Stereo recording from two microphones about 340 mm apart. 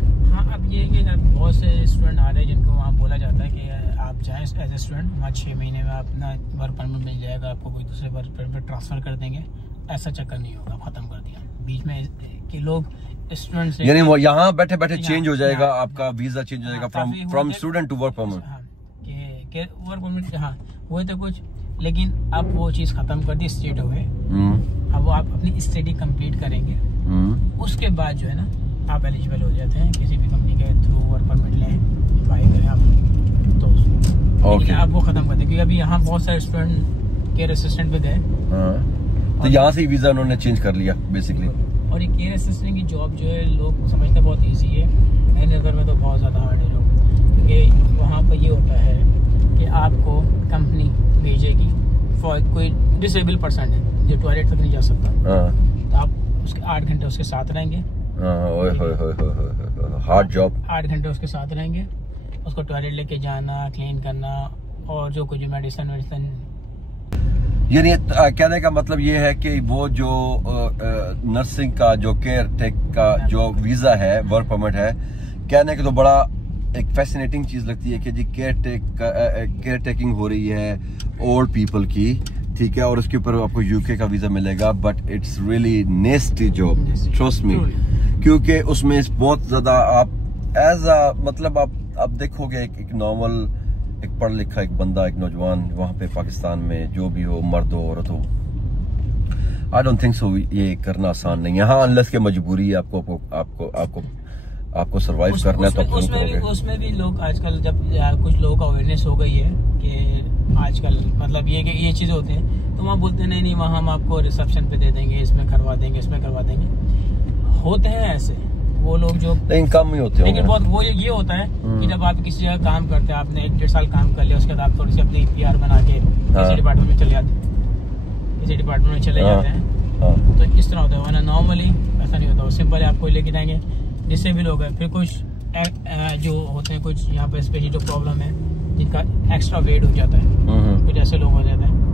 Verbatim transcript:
हाँ, अब ये कि बहुत से स्टूडेंट आ रहे हैं जिनको वहाँ बोला जाता है कि आप जाएँ एज ए स्टूडेंट, वहाँ छः महीने में अपना वर्क परमिट मिल जाएगा, आपको कोई दूसरे वर्क परमिट ट्रांसफ़र कर देंगे। ऐसा चक्कर नहीं होगा, ख़त्म कर दिया बीच में कि लोग स्टूडेंट्स, यानी वो यहाँ बैठे बैठे चेंज हो जाएगा, आपका वीज़ा चेंज हो जाएगा from from student to work permit. हाँ, कि वर्क परमिट, हाँ हुए तो कुछ, लेकिन अब वो चीज़ ख़त्म कर दी, स्टेट हो गए। अब वो आप अपनी स्टडी कंप्लीट करेंगे, उसके बाद जो है ना आप एलिजिबल हो जाते हैं किसी भी कंपनी के थ्रू वर्क परमिट लें, अप्लाई करें आप तो okay. आप वो ख़त्म कर दें, क्योंकि अभी यहाँ बहुत सारे स्टूडेंट केयर असिस्टेंट पे गए, तो यहाँ से वीज़ा उन्होंने चेंज कर लिया बेसिकली। और ये केयर असिस्टेंट की जॉब जो है लोग समझते बहुत ईजी है, मेरे नज़र में तो बहुत ज़्यादा हार्ड है जॉब, क्योंकि वहाँ पर ये होता है कि आपको कंपनी भेजेगी फॉर कोई डिसेबल पर्सन है जो टॉयलेट तक नहीं जा सकता, तो आप उसके आठ घंटे उसके साथ रहेंगे, हार्ड जॉब, आठ घंटे उसके साथ रहेंगे, उसको टॉयलेट लेके जाना, क्लीन करना, और जो कुछ मेडिसिन वेडिसन। यानी कहने का मतलब ये है कि वो जो नर्सिंग का जो केयर टेक का जो वीज़ा है, वर्क परमिट है, कहने के तो बड़ा एक फैसिनेटिंग चीज़ लगती है कि जी केयर टेक केयर टेकिंग हो रही है ओल्ड पीपल की, ठीक है, और उसके ऊपर आपको यूके का वीज़ा मिलेगा, but it's really नेस्टी job, trust me, क्योंकि उसमें बहुत ज़्यादा आप एज अ मतलब आप आप देखोगे एक, एक नॉर्मल एक पढ़ लिखा एक बंदा, एक नौजवान वहाँ पे पाकिस्तान में जो भी हो, मर्द हो औरत हो, आई डोंट थिंक सो ये करना आसान नहीं है। हाँ, अनलेस के मजबूरी है, आपको आपको आपको आपको सरवाइव करना है, तो आप उसमें भी उसमें भी लोग आजकल, जब कुछ लोगों का अवेयरनेस हो गई है कि आजकल मतलब ये कि ये चीज़ें होती हैं, तो वहाँ बोलते हैं नहीं नहीं वहाँ हम आपको रिसेप्शन पे दे देंगे, इसमें करवा देंगे, इसमें करवा देंगे। होते हैं ऐसे वो लोग जो कम ही होते हैं, लेकिन बहुत वो ये होता है कि जब आप किसी जगह काम करते हैं, आपने एक डेढ़ साल काम कर लिया, उसके बाद आप थोड़ी सी अपनी पीआर बना के किसी डिपार्टमेंट में चले जाते हैं किसी डिपार्टमेंट में चले जाते हैं तो इस तरह होता है, वरना नॉर्मली ऐसा नहीं होता। सिंपल आपको लेके जाएंगे, जिससे भी लोग हैं, फिर कुछ जो होते हैं, कुछ यहाँ पे स्पेशली जो प्रॉब्लम है, जिनका एक्स्ट्रा वेट हो जाता है, कुछ ऐसे लोग हो जाते हैं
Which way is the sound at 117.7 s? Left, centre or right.
Centre.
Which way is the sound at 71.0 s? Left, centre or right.
Centre.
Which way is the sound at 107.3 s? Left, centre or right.
Centre.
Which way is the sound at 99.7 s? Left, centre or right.
Centre.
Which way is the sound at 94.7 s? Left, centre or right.
Centre.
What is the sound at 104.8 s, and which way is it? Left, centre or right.
Speech, centre.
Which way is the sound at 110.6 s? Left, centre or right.
Centre.